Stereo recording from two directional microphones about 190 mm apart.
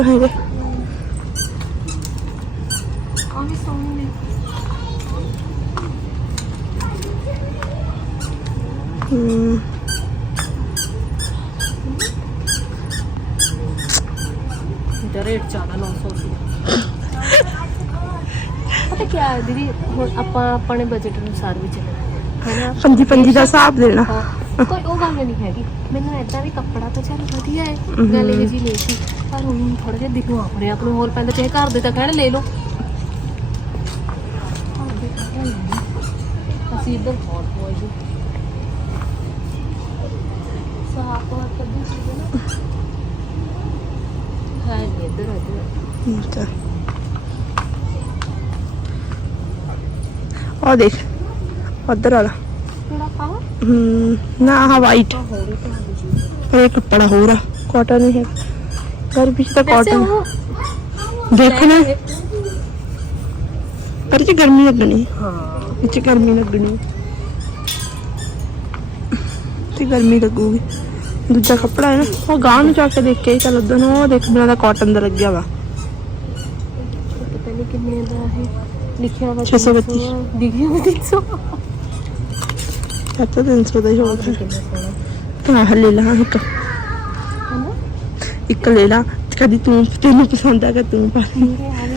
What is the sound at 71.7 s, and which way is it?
Speech, 5° left (ahead or behind).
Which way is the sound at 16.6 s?
25° left (ahead or behind).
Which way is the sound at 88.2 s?
15° left (ahead or behind).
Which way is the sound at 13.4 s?
15° left (ahead or behind).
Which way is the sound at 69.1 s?
15° left (ahead or behind).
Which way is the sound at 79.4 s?
35° left (ahead or behind).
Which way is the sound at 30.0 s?
10° left (ahead or behind).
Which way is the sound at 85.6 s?
30° left (ahead or behind).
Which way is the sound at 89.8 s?
40° left (ahead or behind).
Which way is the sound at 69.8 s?
15° left (ahead or behind).